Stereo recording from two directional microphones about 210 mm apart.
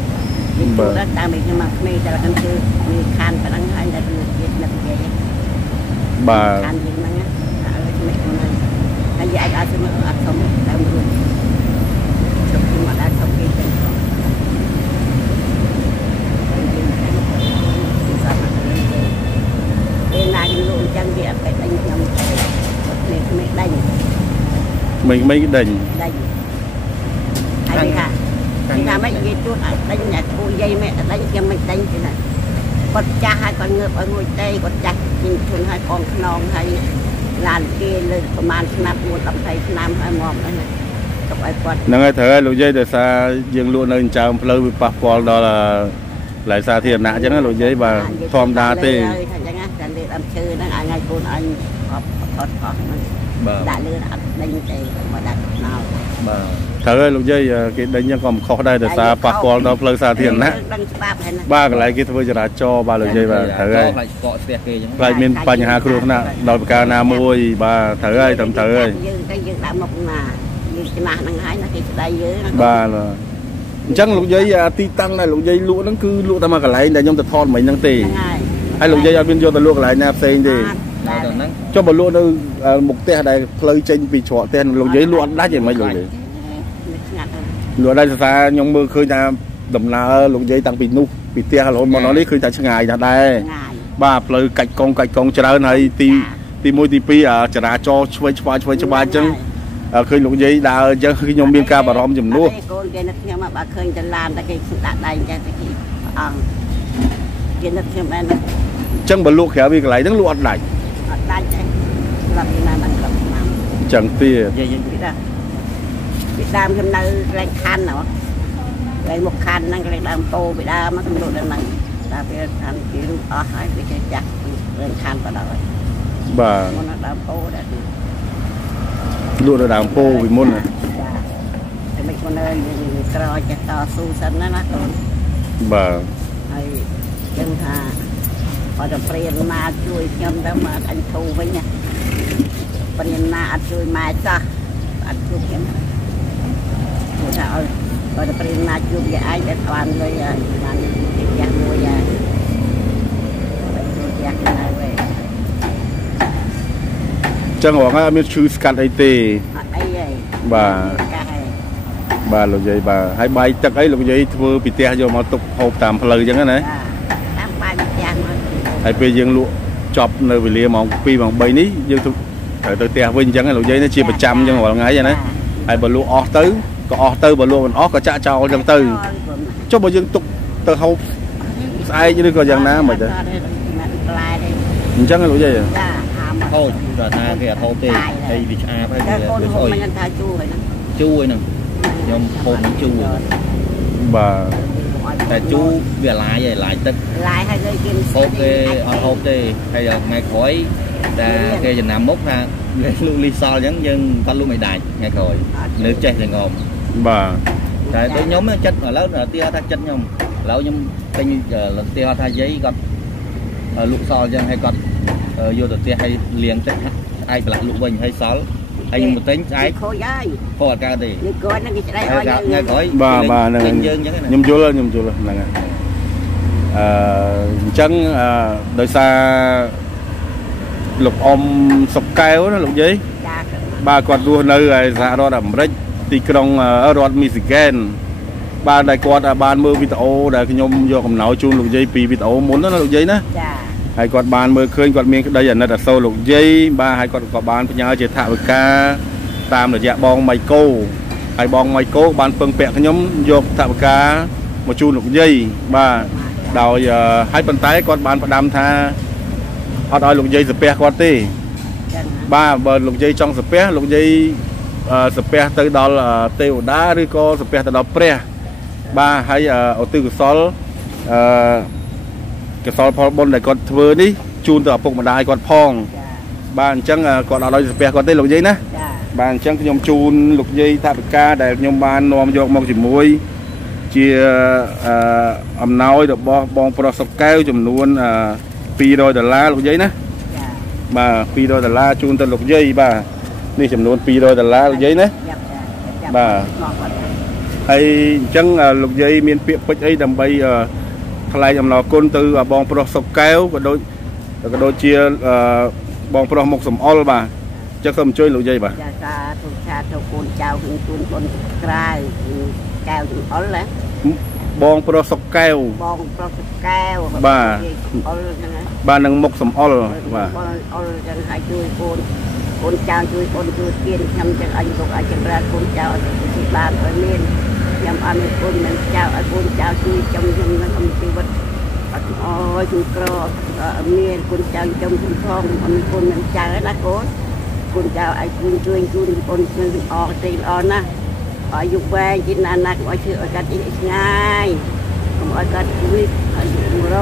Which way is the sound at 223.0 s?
10° right (ahead or behind).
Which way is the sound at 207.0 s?
5° right (ahead or behind).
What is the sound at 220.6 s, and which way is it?
Speech, 50° left (ahead or behind).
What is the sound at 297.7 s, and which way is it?
Speech, 10° right (ahead or behind).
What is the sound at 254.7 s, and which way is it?
Speech, centre (ahead or behind).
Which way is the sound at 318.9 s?
5° right (ahead or behind).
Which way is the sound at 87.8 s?
5° left (ahead or behind).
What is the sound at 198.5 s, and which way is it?
Speech, 50° left (ahead or behind).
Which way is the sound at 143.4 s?
Centre (ahead or behind).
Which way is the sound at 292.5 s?
5° right (ahead or behind).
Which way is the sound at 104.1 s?
5° left (ahead or behind).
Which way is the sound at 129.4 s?
Centre (ahead or behind).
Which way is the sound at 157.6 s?
Centre (ahead or behind).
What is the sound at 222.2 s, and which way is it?
Speech, 50° left (ahead or behind).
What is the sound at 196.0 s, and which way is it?
Speech, 50° left (ahead or behind).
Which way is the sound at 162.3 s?
10° left (ahead or behind).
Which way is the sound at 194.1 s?
Centre (ahead or behind).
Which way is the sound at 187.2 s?
45° left (ahead or behind).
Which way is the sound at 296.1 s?
10° right (ahead or behind).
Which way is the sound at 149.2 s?
5° left (ahead or behind).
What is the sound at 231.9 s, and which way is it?
Speech, 5° right (ahead or behind).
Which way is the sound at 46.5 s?
Centre (ahead or behind).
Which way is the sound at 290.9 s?
5° left (ahead or behind).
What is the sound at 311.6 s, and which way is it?
Speech, centre (ahead or behind).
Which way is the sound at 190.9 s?
50° left (ahead or behind).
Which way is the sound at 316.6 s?
Centre (ahead or behind).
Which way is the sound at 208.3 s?
50° left (ahead or behind).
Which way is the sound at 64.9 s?
5° right (ahead or behind).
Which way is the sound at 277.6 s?
Centre (ahead or behind).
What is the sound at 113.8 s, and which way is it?
Speech, 5° left (ahead or behind).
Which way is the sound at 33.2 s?
Centre (ahead or behind).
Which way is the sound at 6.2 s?
Centre (ahead or behind).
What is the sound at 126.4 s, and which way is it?
Speech, centre (ahead or behind).